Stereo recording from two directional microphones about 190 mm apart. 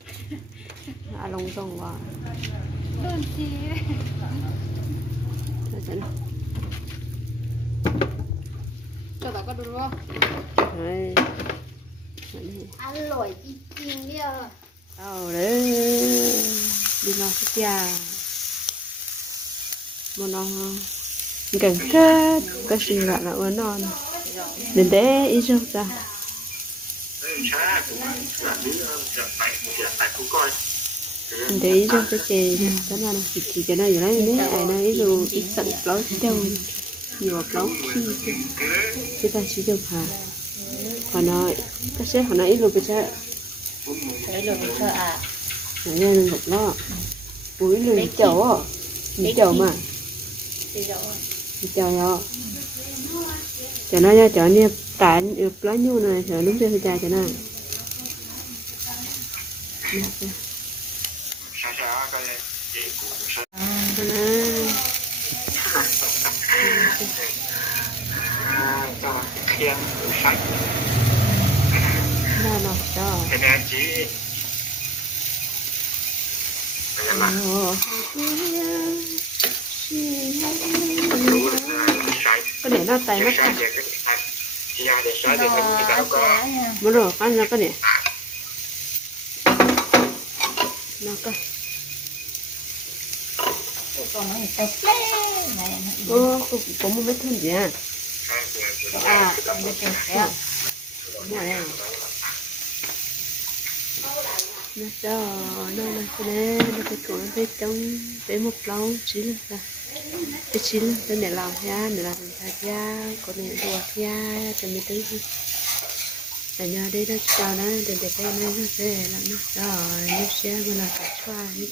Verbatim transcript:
อาลงส่งว่าโดนจีเดี๋ยวฉันเจ้าต่อก็ดูว่าเฮ้ยอร่อยจริงๆเนี่ยเอาเลยดีมากทุกอย่างมันนอนกันแค่ก็สิ่งละละวันนอนเดี๋ยวเดี๋ยวอีกสักจ้ะเดี๋ยวอีกสักจะเจอฉันว่าเราติดที่จะได้อยู่แล้วเนี่ยไอ้นั่นอีกดูอีกสักล้อเจ้าอยู่กับล้อขี้ที่ta chỉ được hả họ nói các sếp họ nói ít rồi cái chứ thấy rồi cái chứ à nói nghe mình học đó úi lười chậu à mình chậu mà mình chậu đó cho nó ra chậu nha tán được lá nhu này chờ đúng chưa cha cho nó thiên sách cái này chỉ cái này cái này nó tay nó tay muốn rồi ăn nó cái này nó cái ô có một vết thương gì à à vết thương đấy này nó đó nó là cái này nó phải cố phải trông phải một lâu chỉ là sao cái chỉ là cái này làm ra để làm thành ra còn này đùa ra thì mới tới tại nhà đây nó chào nó để để đây nó sẽ làm nó rồi nó sẽ mà là cả xoa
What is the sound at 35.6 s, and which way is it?
Speech, centre (ahead or behind).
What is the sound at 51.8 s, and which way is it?
Speech, 25° right (ahead or behind).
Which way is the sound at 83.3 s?
40° left (ahead or behind).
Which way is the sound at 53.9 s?
10° right (ahead or behind).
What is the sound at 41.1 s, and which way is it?
Speech, centre (ahead or behind).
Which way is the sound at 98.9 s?
40° left (ahead or behind).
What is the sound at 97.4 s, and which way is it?
Speech, 5° left (ahead or behind).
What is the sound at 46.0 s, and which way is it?
Speech, 15° right (ahead or behind).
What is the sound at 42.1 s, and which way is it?
Speech, 15° right (ahead or behind).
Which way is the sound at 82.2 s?
40° left (ahead or behind).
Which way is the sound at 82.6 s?
Centre (ahead or behind).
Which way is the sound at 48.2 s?
20° right (ahead or behind).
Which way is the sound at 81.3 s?
35° left (ahead or behind).